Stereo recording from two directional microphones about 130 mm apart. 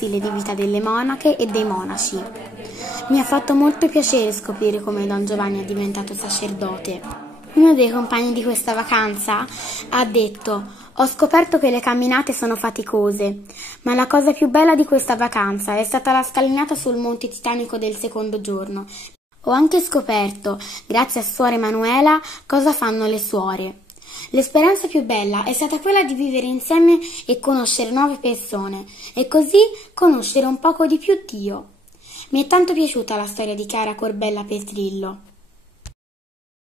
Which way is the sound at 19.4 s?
30° left (ahead or behind).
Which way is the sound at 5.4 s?
45° left (ahead or behind).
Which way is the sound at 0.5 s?
15° left (ahead or behind).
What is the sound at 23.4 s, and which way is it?
Speech, 40° left (ahead or behind).